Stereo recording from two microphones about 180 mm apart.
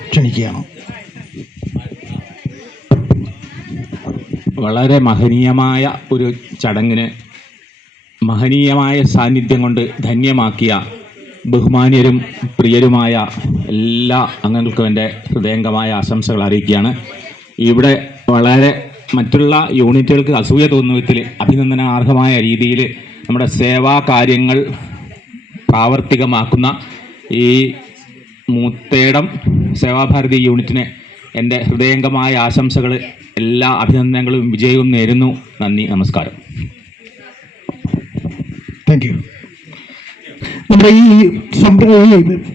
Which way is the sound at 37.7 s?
35° left (ahead or behind).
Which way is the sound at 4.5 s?
25° left (ahead or behind).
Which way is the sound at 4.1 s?
30° left (ahead or behind).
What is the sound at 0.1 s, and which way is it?
A man's voice, 25° left (ahead or behind).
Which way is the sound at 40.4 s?
30° left (ahead or behind).